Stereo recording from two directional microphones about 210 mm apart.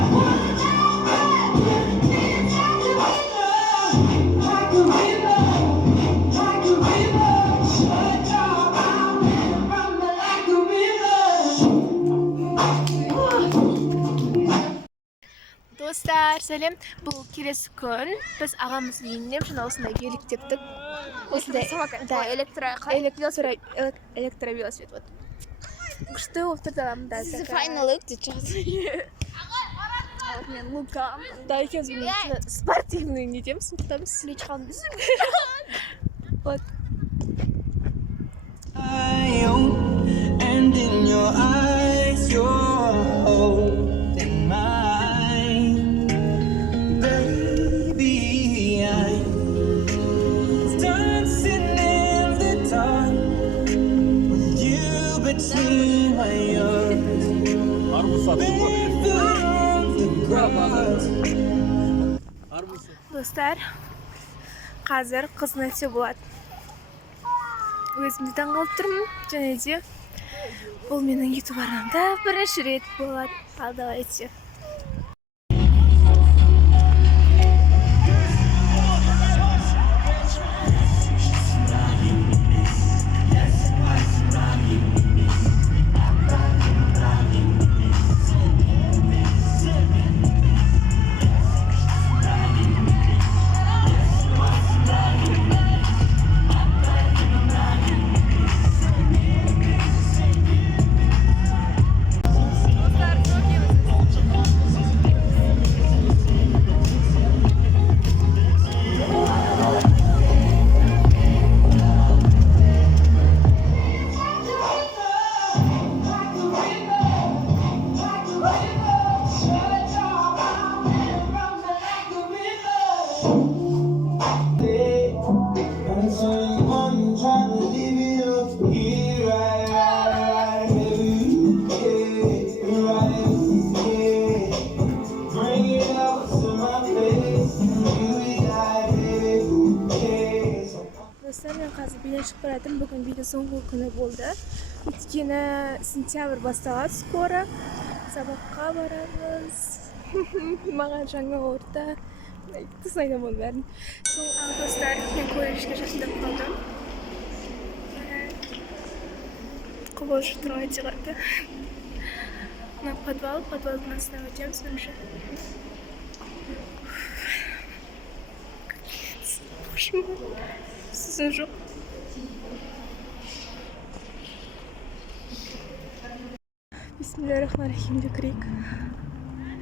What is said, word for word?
Dostlar, selam. Bu kelesi gün biz ağamızın yengem şuna osuna gelik teptik. Osunda elektro elektro elektro velosiped var. Күшті отырдым да. Siz final өтeceğiz. Men Luka. Da ikimiz birlikte спортивный gideceğiz. Sınıfta biz size çıkandız. Вот. And in your eyes you're holding mine. Baby, I'm dancing in the dark with you between my arms. Dostlar, қазір қыз нәрсе болады. Өзімді таңғалып тұрмын, және де бұл менің YouTube арнамда бірінші рет болады. Ал давайте. Çıkıp baradım. Bugün bir de soğuk günü oldu. Өйткені сентябрь басталады скоро. Сабаққа барамыз. Маған жаңа орта. Тысайдам ол бәрін. Сол достар, мен колледжге жақындап қалдым. Қобалжып тұрған шығарды. Мына подвал, подвалдың астына өтеміз бірінші. Сізін жоқ. Bismillahirrahmanirrahim, крик.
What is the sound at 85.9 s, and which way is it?
Music, 10° right (ahead or behind).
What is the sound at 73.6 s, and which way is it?
A woman's voice, centre (ahead or behind).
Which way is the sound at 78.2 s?
30° left (ahead or behind).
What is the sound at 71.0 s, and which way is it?
A child's voice, 10° right (ahead or behind).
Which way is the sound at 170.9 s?
15° right (ahead or behind).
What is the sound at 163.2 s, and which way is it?
Speech, 5° right (ahead or behind).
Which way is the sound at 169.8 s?
15° right (ahead or behind).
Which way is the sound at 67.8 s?
10° right (ahead or behind).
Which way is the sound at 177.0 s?
10° left (ahead or behind).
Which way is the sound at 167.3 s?
15° right (ahead or behind).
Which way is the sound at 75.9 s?
20° left (ahead or behind).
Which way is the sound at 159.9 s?
15° right (ahead or behind).